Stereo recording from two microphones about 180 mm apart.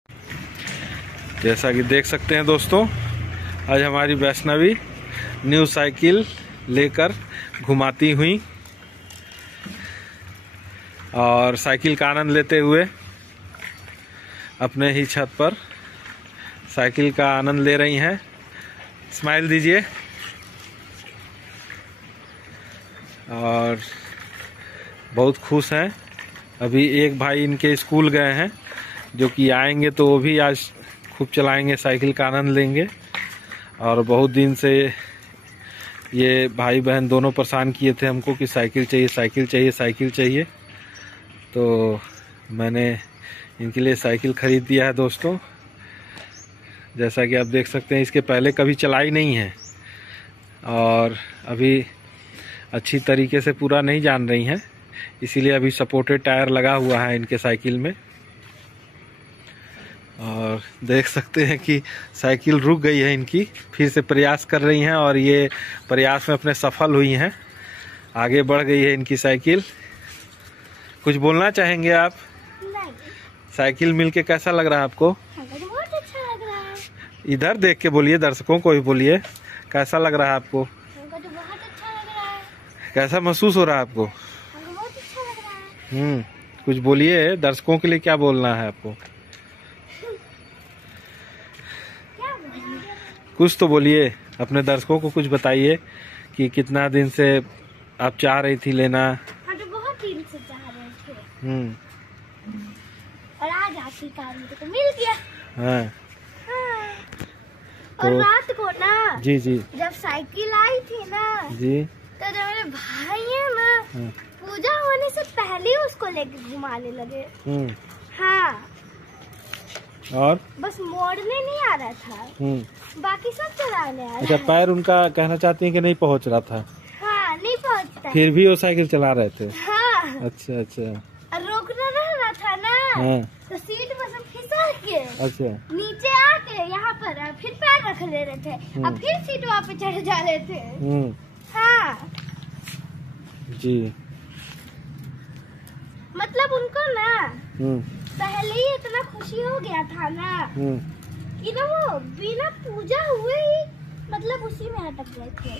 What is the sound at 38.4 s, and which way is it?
A man's voice, 10° right (ahead or behind).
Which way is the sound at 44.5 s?
5° right (ahead or behind).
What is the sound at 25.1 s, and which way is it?
A man's voice, 5° right (ahead or behind).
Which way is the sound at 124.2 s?
35° right (ahead or behind).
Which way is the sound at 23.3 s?
5° left (ahead or behind).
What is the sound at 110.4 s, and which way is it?
A child's voice, 15° left (ahead or behind).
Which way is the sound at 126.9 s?
10° left (ahead or behind).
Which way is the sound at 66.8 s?
10° right (ahead or behind).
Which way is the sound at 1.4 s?
10° right (ahead or behind).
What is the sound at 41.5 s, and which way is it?
A man's voice, 10° right (ahead or behind).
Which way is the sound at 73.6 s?
Centre (ahead or behind).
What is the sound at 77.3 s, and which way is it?
Speech, 10° right (ahead or behind).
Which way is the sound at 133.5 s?
10° left (ahead or behind).